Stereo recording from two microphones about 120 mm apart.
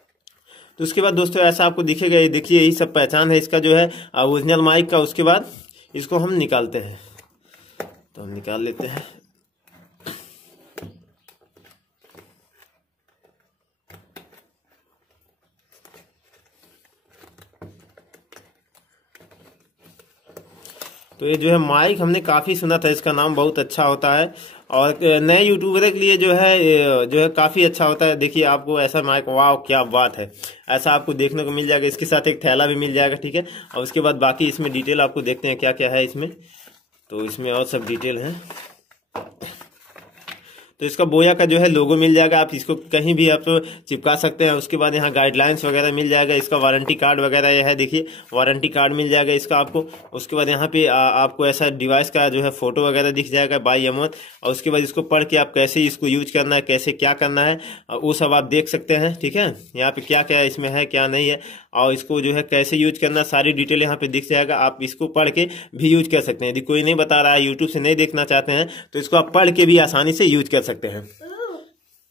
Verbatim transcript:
तो उसके बाद दोस्तों ऐसा आपको दिखेगा, ये देखिए यही सब पहचान है इसका जो है ओरिजिनल माइक का। उसके बाद इसको हम निकालते हैं, तो हम निकाल लेते हैं। तो ये जो है माइक हमने काफ़ी सुना था, इसका नाम बहुत अच्छा होता है और नए यूट्यूबर के लिए जो है जो है काफ़ी अच्छा होता है। देखिए आपको ऐसा माइक, वाह क्या बात है, ऐसा आपको देखने को मिल जाएगा। इसके साथ एक थैला भी मिल जाएगा, ठीक है। और उसके बाद बाकी इसमें डिटेल आपको देखते हैं क्या क्या है इसमें। तो इसमें और सब डिटेल है। तो इसका बोया का जो है लोगो मिल जाएगा, आप इसको कहीं भी आप तो चिपका सकते हैं। उसके बाद यहाँ गाइडलाइंस वगैरह मिल जाएगा, इसका वारंटी कार्ड वगैरह यह है, देखिए वारंटी कार्ड मिल जाएगा इसका आपको। उसके बाद यहाँ पे आ, आपको ऐसा डिवाइस का जो है फोटो वगैरह दिख जाएगा बाई एमोन। और उसके बाद इसको पढ़ के आप कैसे इसको यूज करना है, कैसे क्या करना है, वो सब आप देख सकते हैं, ठीक है। यहाँ पे क्या क्या इसमें है क्या नहीं है और इसको जो है कैसे यूज करना, सारी डिटेल यहाँ पे दिख जाएगा। आप इसको पढ़ के भी यूज कर सकते हैं। यदि कोई नहीं बता रहा है, यूट्यूब से नहीं देखना चाहते हैं, तो इसको आप पढ़ के भी आसानी से यूज कर सकते हैं।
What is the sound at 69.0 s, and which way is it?
A man's voice, 35° left (ahead or behind).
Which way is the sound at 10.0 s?
55° left (ahead or behind).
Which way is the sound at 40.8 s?
65° left (ahead or behind).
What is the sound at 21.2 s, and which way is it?
Speech, 45° left (ahead or behind).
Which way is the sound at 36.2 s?
60° left (ahead or behind).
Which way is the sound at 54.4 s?
65° left (ahead or behind).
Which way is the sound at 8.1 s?
55° left (ahead or behind).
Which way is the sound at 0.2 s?
45° left (ahead or behind).